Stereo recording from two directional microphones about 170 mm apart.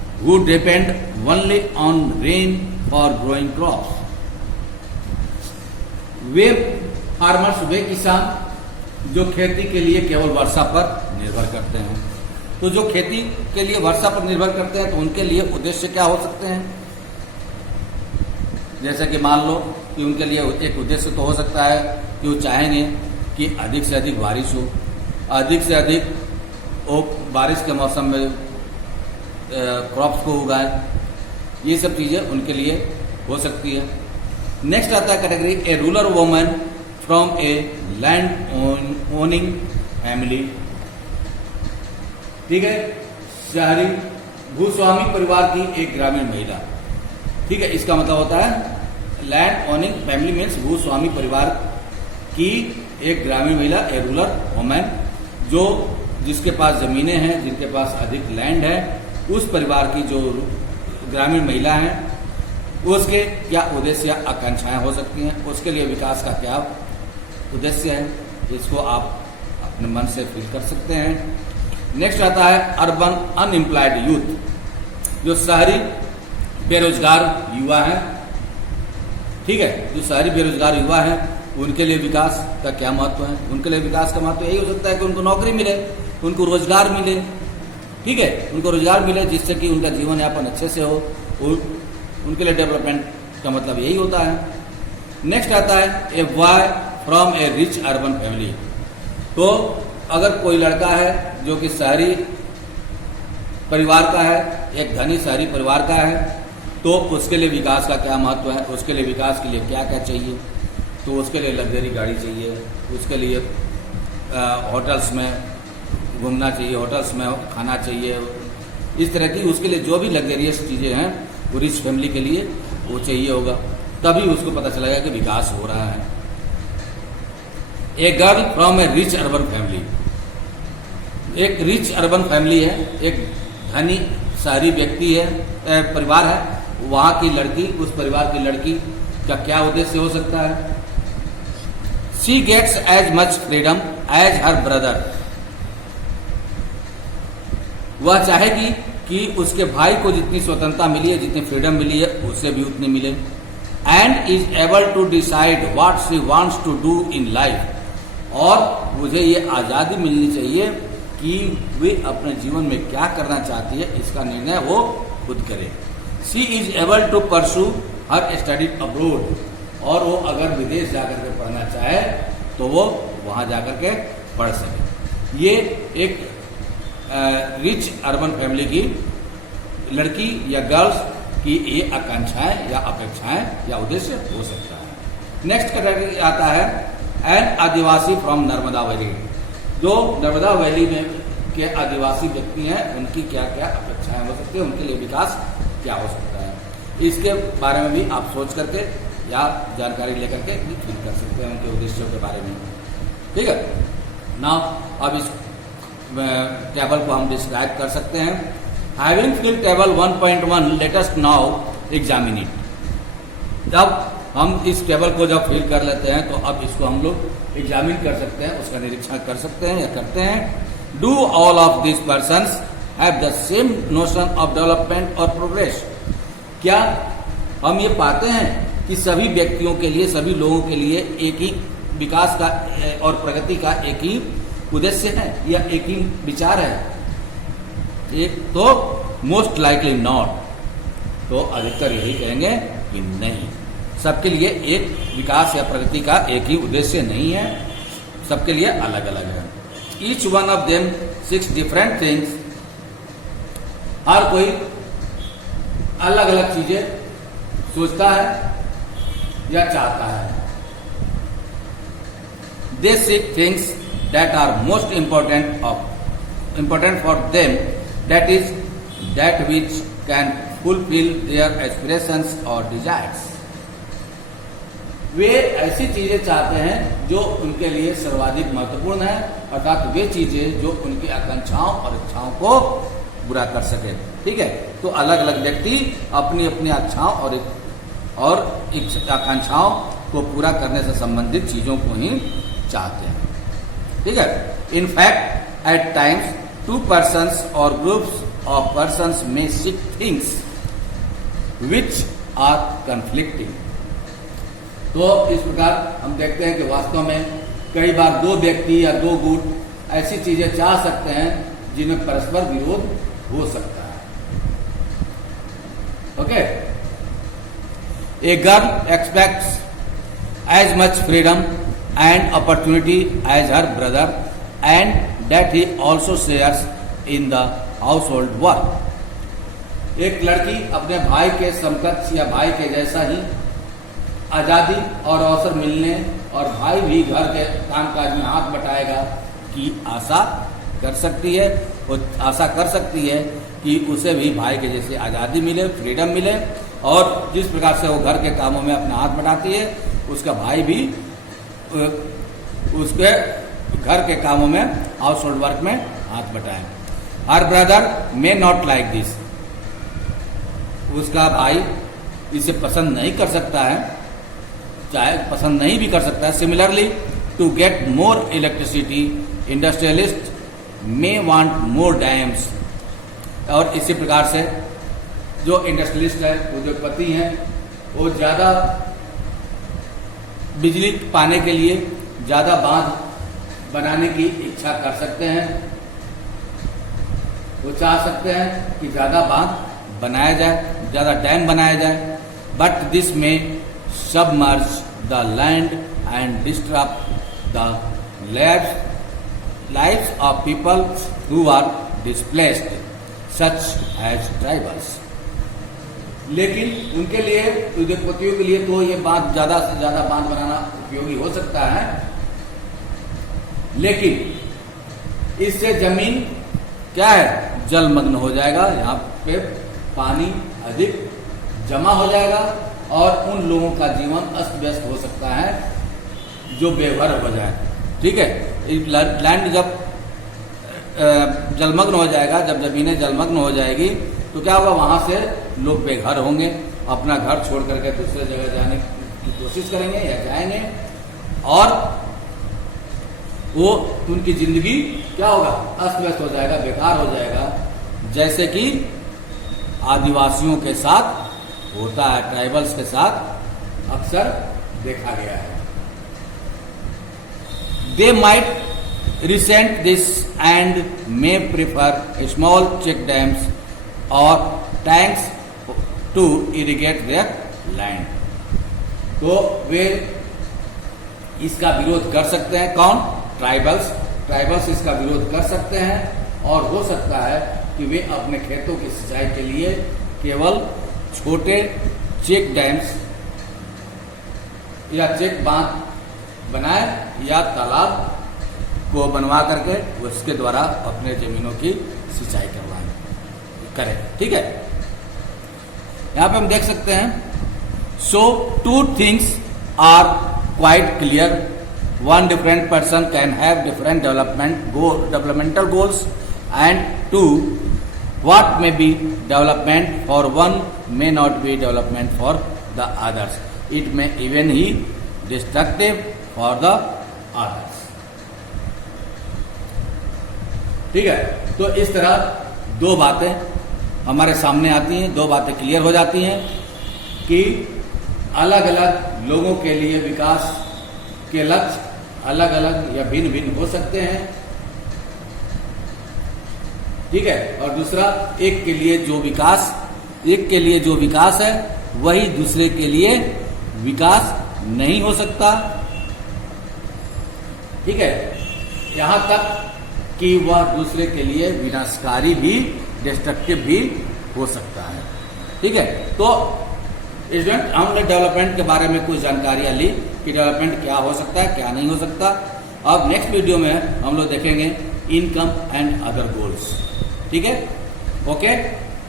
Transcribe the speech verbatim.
who depend only on rain for growing crops. Way farmers, वे किसान जो खेती के लिए केवल वर्षा पर निर्भर करते हैं। तो जो खेती के लिए वर्षा पर निर्भर करते हैं तो उनके लिए उद्देश्य क्या हो सकते हैं? जैसे कि मान लो कि उनके लिए एक उद्देश्य तो हो सकता है कि वो चाहेंगे कि अधिक से अधिक बारिश हो, अधिक से अधिक वो बारिश के मौसम में क्रॉप्स को उगाएं। ये सब चीज़ें उनके लिए हो सकती है। नेक्स्ट आता है category A rural woman from a land owning family. ठीक है, शहरी भूस्वामी परिवार की एक ग्रामीण महिला। ठीक है, इसका मतलब होता है लैंड ओनिंग फैमिली मीन्स भूस्वामी परिवार की एक ग्रामीण महिला, ए रूरल वुमन, जो जिसके पास जमीनें हैं, जिनके पास अधिक लैंड है, उस परिवार की जो ग्रामीण महिला है उसके क्या उद्देश्य या आकांक्षाएं हो सकती हैं, उसके लिए विकास का क्या उद्देश्य है, इसको आप अपने मन से फील कर सकते हैं। नेक्स्ट आता है अर्बन अनएम्प्लॉयड यूथ, जो शहरी बेरोजगार युवा है। ठीक है, जो शहरी बेरोजगार युवा है उनके लिए विकास का क्या महत्व है? उनके लिए विकास का महत्व यही हो सकता है कि उनको नौकरी मिले, उनको रोजगार मिले। ठीक है, उनको रोजगार मिले जिससे कि उनका जीवन यापन अच्छे से हो, और उनके लिए डेवलपमेंट का मतलब यही होता है। नेक्स्ट आता है a boy from A rich urban family. तो अगर कोई लड़का है जो कि शहरी परिवार का है, एक धनी शहरी परिवार का है, तो उसके लिए विकास का क्या महत्व है? उसके लिए विकास के लिए क्या क्या चाहिए? तो उसके लिए लग्जरी गाड़ी चाहिए, उसके लिए होटल्स में घूमना चाहिए, होटल्स में खाना चाहिए, इस तरह की उसके लिए जो भी लग्जरियस चीज़ें हैं वो रिच फैमिली के लिए वो चाहिए होगा, तभी उसको पता चलेगा कि विकास हो रहा है। A girl from A rich urban family, एक रिच अर्बन फैमिली है, एक धनी शहरी व्यक्ति है, परिवार है, वहाँ की लड़की, उस परिवार की लड़की का क्या उद्देश्य हो सकता है? She gets as much freedom as her brother. वह चाहेगी कि उसके भाई को जितनी स्वतंत्रता मिली है, जितनी फ्रीडम मिली है, उससे भी उतनी मिले। and is able to decide what she wants to do in life. और मुझे ये आज़ादी मिलनी चाहिए कि वे अपने जीवन में क्या करना चाहती है, इसका निर्णय वो खुद करे. She is able to pursue her study abroad. और वो अगर विदेश जाकर के पढ़ना चाहे तो वो वहाँ जाकर के पढ़ सके. ये एक रिच अर्बन फैमिली की लड़की या गर्ल्स की ये आकांक्षाएं या अपेक्षाएं या उद्देश्य हो सकता है. नेक्स्ट कैटेगरी आता है N Adivasi from Narmada valley. जो नर्मदा वैली में के आदिवासी व्यक्ति हैं उनकी क्या क्या अपेक्षाएं हो सकती है, उनके लिए विकास क्या हो सकता है, इसके बारे में भी आप सोच करके या जानकारी लेकर के फिल कर सकते हैं उनके उद्देश्यों के बारे में. ठीक है ना. अब इस टेबल को हम डिस्क्राइब कर सकते हैं. Having filled table one point one, let us now examine it. जब हम इस टेबल को जब फिल कर लेते हैं तो अब इसको हम लोग एग्जामिन कर सकते हैं, उसका निरीक्षण कर सकते हैं या करते हैं. Do all of these persons have the same notion of development or progress? क्या हम ये पाते हैं कि सभी व्यक्तियों के लिए, सभी लोगों के लिए एक ही विकास का और प्रगति का एक ही उद्देश्य है या एक ही विचार है? एक तो मोस्ट लाइकली नॉट. तो अधिकतर यही कहेंगे कि नहीं, सबके लिए एक विकास या प्रगति का एक ही उद्देश्य नहीं है, सबके लिए अलग अलग है. Each one of them six different things. हर कोई अलग अलग चीजें सोचता है या चाहता है. They seek things that are most important of important for them, that is that which can fulfill their aspirations or desires. वे ऐसी चीजें चाहते हैं जो उनके लिए सर्वाधिक महत्वपूर्ण है, अर्थात वे चीजें जो उनकी आकांक्षाओं और इच्छाओं को पूरा कर सके. ठीक है. तो अलग अलग व्यक्ति अपनी अपनी इच्छाओं और और आकांक्षाओं को पूरा करने से संबंधित चीजों को ही चाहते हैं. ठीक है. In fact eight times two persons or groups of persons may seek things which are conflicting. तो इस प्रकार हम देखते हैं कि वास्तव में कई बार दो व्यक्ति या दो गुट ऐसी चीजें चाह सकते हैं जिनमें परस्पर विरोध हो सकता है। Okay, a girl aspects as much freedom and opportunity as her brother and that he also shares in the house hold work. एक लड़की अपने भाई के समकक्ष या भाई के जैसा ही आजादी और अवसर मिलने और भाई भी घर के कामकाज में हाथ बटाएगा की आशा कर सकती है और आशा कर सकती है कि उसे भी भाई के जैसे आजादी मिले, फ्रीडम मिले, और जिस प्रकार से वो घर के कामों में अपना हाथ बटाती है उसका भाई भी उसके घर के कामों में, हाउस होल्ड वर्क में हाथ बटाए। Her brother may not like this, उसका भाई इसे पसंद नहीं कर सकता है, चाहे पसंद नहीं भी कर सकता है। Similarly to get more electricity industrialist may want more dams, और इसी प्रकार से जो इंडस्ट्रियलिस्ट है, उद्योगपति हैं, वो ज्यादा बिजली पाने के लिए ज्यादा बांध बनाने की इच्छा कर सकते हैं। वो चाह सकते हैं कि ज्यादा बांध बनाया जाए, ज्यादा डैम बनाया जाए, बट दिस में submerge the land and disrupt the lives, lives of people who are displaced, such as tribals. लेकिन उनके लिए, उद्योगपतियों के लिए तो ये बांध ज्यादा से ज्यादा बांध बनाना उपयोगी हो सकता है, लेकिन इससे जमीन क्या है, जलमग्न हो जाएगा, यहाँ पे पानी अधिक जमा हो जाएगा और उन लोगों का जीवन अस्त व्यस्त हो सकता है जो बेघर हो जाए। ठीक है, लैंड जब जलमग्न हो जाएगा, जब जमीनें जलमग्न हो जाएगी तो क्या होगा, वहां से लोग बेघर होंगे, अपना घर छोड़ करके दूसरे जगह जाने की कोशिश करेंगे या जाएंगे, और वो उनकी जिंदगी क्या होगा, अस्त व्यस्त हो जाएगा, बेकार हो जाएगा, जैसे कि आदिवासियों के साथ होता है, ट्राइबल्स के साथ अक्सर देखा गया है। They might recent this and may prefer small check dams और tanks to irrigate there land. तो वे इसका विरोध कर सकते हैं, कौन, ट्राइबल्स। ट्राइबल्स इसका विरोध कर सकते हैं और हो सकता है कि वे अपने खेतों की सिंचाई के लिए केवल छोटे चेक डैम्स या चेक बांध बनाए या तालाब को बनवा करके उसके द्वारा अपने जमीनों की सिंचाई करवाएं करें। ठीक है, यहां पे हम देख सकते हैं, सो two things are quite clear, one different person can have different development goal developmental goals and to what may be development for one may not be development for the others, it may even be destructive for the others। ठीक है, तो इस तरह दो बातें हमारे सामने आती हैं, दो बातें क्लियर हो जाती हैं कि अलग अलग लोगों के लिए विकास के लक्ष्य अलग अलग या भिन्न भिन्न हो सकते हैं। ठीक है, और दूसरा, एक के लिए जो विकास एक के लिए जो विकास है वही दूसरे के लिए विकास नहीं हो सकता। ठीक है, यहां तक कि वह दूसरे के लिए विनाशकारी भी, डिस्ट्रक्टिव भी हो सकता है। ठीक है, तो स्टूडेंट हमने डेवलपमेंट के बारे में कुछ जानकारियां ली कि डेवलपमेंट क्या हो सकता है, क्या नहीं हो सकता। अब नेक्स्ट वीडियो में हम लोग देखेंगे इनकम एंड अदर गोल्स। ठीक है, ओके।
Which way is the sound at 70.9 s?
40° right (ahead or behind).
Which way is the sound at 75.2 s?
40° right (ahead or behind).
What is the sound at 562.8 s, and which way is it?
A man's voice, 40° right (ahead or behind).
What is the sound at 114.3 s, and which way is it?
A man's voice, 40° right (ahead or behind).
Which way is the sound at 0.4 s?
50° right (ahead or behind).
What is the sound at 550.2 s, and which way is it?
A man's voice, 40° right (ahead or behind).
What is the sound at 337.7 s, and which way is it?
A man's voice, 45° right (ahead or behind).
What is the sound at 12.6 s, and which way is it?
A man's voice, 45° right (ahead or behind).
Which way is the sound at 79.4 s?
35° right (ahead or behind).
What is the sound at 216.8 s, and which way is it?
A man's voice, 50° right (ahead or behind).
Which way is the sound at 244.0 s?
30° right (ahead or behind).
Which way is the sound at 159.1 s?
30° right (ahead or behind).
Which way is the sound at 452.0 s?
35° right (ahead or behind).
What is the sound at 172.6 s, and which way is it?
A man's voice, 40° right (ahead or behind).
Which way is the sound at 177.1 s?
40° right (ahead or behind).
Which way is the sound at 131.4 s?
35° right (ahead or behind).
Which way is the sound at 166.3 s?
30° right (ahead or behind).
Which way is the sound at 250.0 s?
35° right (ahead or behind).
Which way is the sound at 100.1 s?
35° right (ahead or behind).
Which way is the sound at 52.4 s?
45° right (ahead or behind).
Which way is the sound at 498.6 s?
45° right (ahead or behind).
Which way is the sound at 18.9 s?
25° right (ahead or behind).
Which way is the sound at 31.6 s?
35° right (ahead or behind).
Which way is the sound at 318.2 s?
40° right (ahead or behind).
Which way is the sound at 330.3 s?
45° right (ahead or behind).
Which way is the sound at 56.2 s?
40° right (ahead or behind).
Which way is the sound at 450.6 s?
35° right (ahead or behind).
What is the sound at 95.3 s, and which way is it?
A man's voice, 40° right (ahead or behind).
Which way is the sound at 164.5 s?
30° right (ahead or behind).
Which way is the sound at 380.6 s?
40° right (ahead or behind).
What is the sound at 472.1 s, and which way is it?
A man's voice, 40° right (ahead or behind).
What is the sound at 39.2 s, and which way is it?
A man's voice, 40° right (ahead or behind).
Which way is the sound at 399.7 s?
45° right (ahead or behind).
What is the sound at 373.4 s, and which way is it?
A man's voice, 35° right (ahead or behind).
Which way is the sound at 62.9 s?
40° right (ahead or behind).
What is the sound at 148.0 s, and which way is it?
A man's voice, 30° right (ahead or behind).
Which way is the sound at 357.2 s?
40° right (ahead or behind).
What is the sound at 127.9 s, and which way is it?
A man's voice, 40° right (ahead or behind).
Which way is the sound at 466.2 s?
40° right (ahead or behind).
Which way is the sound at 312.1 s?
45° right (ahead or behind).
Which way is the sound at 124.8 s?
35° right (ahead or behind).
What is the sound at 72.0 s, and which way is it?
A man's voice, 40° right (ahead or behind).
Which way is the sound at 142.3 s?
35° right (ahead or behind).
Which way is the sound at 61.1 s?
40° right (ahead or behind).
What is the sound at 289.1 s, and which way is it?
A man's voice, 25° right (ahead or behind).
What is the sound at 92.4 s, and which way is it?
A man's voice, 40° right (ahead or behind).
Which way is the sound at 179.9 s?
40° right (ahead or behind).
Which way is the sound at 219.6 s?
35° right (ahead or behind).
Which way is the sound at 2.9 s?
50° right (ahead or behind).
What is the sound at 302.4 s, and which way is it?
A man's voice, 45° right (ahead or behind).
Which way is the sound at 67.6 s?
40° right (ahead or behind).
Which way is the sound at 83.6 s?
30° right (ahead or behind).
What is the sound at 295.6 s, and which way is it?
A man's voice, 25° right (ahead or behind).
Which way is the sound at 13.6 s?
35° right (ahead or behind).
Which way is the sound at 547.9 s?
50° right (ahead or behind).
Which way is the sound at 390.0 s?
40° right (ahead or behind).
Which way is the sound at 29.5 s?
30° right (ahead or behind).